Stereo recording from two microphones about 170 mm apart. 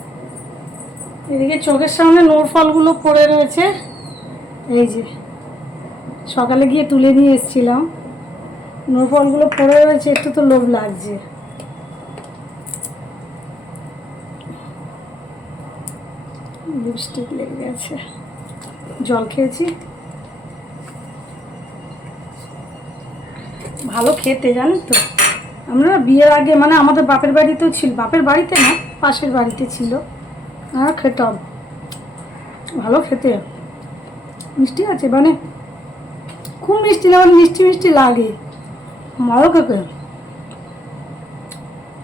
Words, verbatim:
এদিকে চোখের সামনে নোর ফলগুলো পড়ে রয়েছে, এই যে সকালে গিয়ে তুলে নিয়ে এসেছিলাম। নোর ফলগুলো পড়ে রয়েছে, একটু তো লোভ লাগছে। লিপস্টিক লেগে গেছে, জল খেয়েছি। ভালো খেতে জানেন তো, আমরা বিয়ের আগে মানে আমাদের বাপের বাড়িতেও ছিল, বাপের বাড়িতে না পাশের বাড়িতে ছিল, আমরা খেতাম। ভালো খেতে, মিষ্টি আছে, মানে খুব মিষ্টি না, মানে মিষ্টি মিষ্টি লাগে, ভালো খেতে।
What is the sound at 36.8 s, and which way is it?
A woman's voice, 20° left (ahead or behind).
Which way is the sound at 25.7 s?
15° left (ahead or behind).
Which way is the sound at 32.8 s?
20° left (ahead or behind).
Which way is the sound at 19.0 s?
25° left (ahead or behind).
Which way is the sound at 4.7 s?
30° left (ahead or behind).